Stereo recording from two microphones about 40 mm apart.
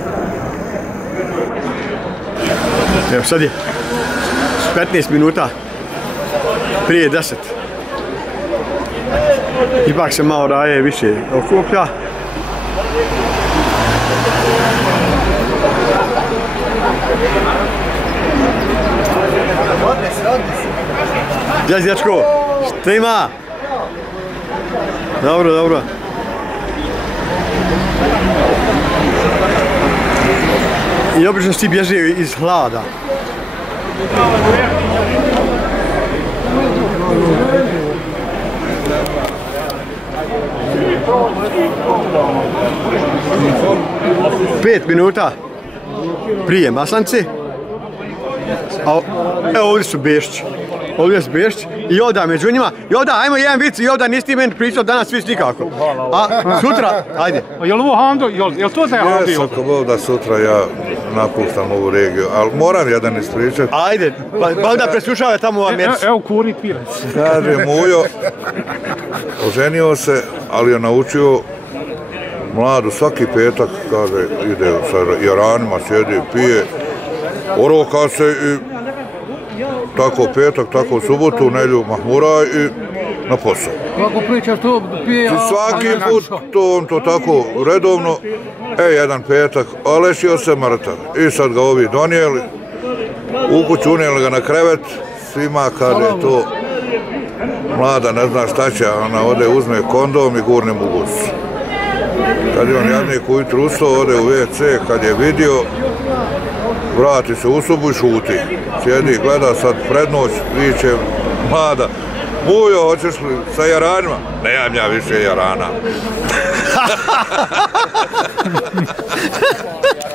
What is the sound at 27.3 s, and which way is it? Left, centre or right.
Vehicle, centre.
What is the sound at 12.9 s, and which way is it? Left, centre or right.
Vehicle, centre.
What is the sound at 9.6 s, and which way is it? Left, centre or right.
A man's voice, centre.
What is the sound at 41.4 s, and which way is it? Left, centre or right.
Speech, centre.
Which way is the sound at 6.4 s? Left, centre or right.
Left.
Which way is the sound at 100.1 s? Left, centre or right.
Centre.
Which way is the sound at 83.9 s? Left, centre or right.
Left.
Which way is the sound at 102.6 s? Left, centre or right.
Centre.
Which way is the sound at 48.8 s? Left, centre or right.
Centre.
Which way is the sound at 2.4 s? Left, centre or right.
Right.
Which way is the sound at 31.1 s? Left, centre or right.
Centre.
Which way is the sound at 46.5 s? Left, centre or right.
Centre.